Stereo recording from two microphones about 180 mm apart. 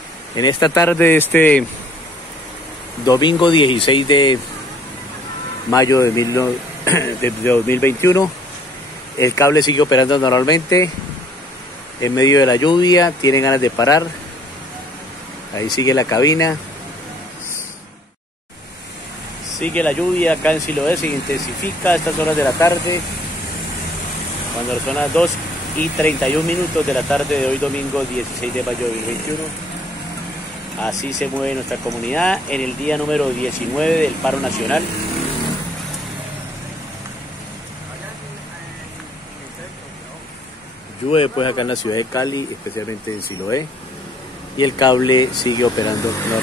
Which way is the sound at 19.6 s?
10° left (ahead or behind).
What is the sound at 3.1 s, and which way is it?
Speech, 25° left (ahead or behind).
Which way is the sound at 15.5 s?
20° left (ahead or behind).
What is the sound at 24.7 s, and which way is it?
Speech, 5° left (ahead or behind).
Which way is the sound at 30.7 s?
5° left (ahead or behind).